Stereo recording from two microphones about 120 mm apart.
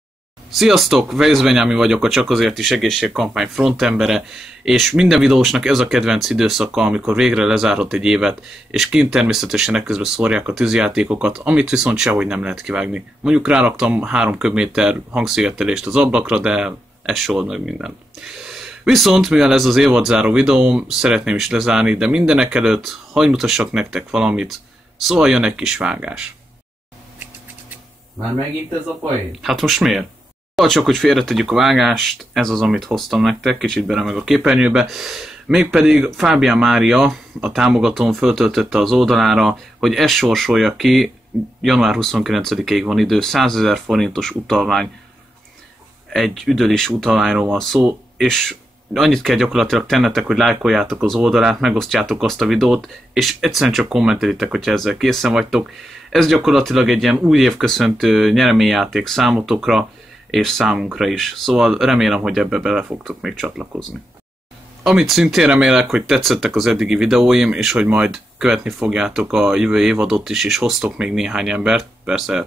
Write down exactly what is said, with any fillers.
Sziasztok! Weisz Benyámin vagyok, a Csak azért is egészség kampány frontembere, és minden videósnak ez a kedvenc időszaka, amikor végre lezárhat egy évet, és kint természetesen ekközben szórják a tűzijátékokat, amit viszont sehogy nem lehet kivágni. Mondjuk ráraktam három köbméter hangszigetelést az ablakra, de ez se old meg mindent. Viszont, mivel ez az évadzáró videóm, szeretném is lezárni, de mindenek előtt hadd mutassak nektek valamit, szóval jön egy kis vágás. Már megint ez a poén? Hát most miért? Csak hogy félretegyük a vágást, ez az, amit hoztam nektek, kicsit beremeg a képernyőbe. Mégpedig Fábián Mária, a támogatón föltöltötte az oldalára, hogy ezt sorsolja ki, január huszonkilencedikéig van idő, százezer forintos utalvány, egy üdölis utalványról van szó, és annyit kell gyakorlatilag tennetek, hogy lájkoljátok az oldalát, megosztjátok azt a videót, és egyszerűen csak kommentelitek, hogyha ezzel készen vagytok. Ez gyakorlatilag egy ilyen új évköszöntő nyereményjáték számotokra, és számunkra is. Szóval remélem, hogy ebbe bele fogtok még csatlakozni. Amit szintén remélek, hogy tetszettek az eddigi videóim, és hogy majd követni fogjátok a jövő évadot is, és hoztok még néhány embert. Persze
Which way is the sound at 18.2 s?
5° right (ahead or behind).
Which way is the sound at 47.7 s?
20° right (ahead or behind).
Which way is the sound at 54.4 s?
Centre (ahead or behind).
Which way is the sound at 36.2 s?
5° right (ahead or behind).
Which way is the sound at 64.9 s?
5° right (ahead or behind).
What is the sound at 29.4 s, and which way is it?
Speech, centre (ahead or behind).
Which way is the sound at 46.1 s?
Centre (ahead or behind).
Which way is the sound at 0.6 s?
Centre (ahead or behind).